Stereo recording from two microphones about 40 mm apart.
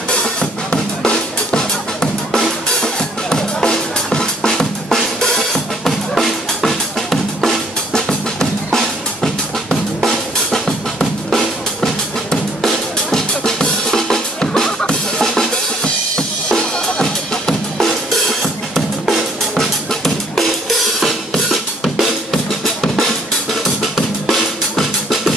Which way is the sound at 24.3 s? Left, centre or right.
Centre.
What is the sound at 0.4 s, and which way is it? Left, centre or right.
Music, left.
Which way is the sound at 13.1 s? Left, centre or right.
Centre.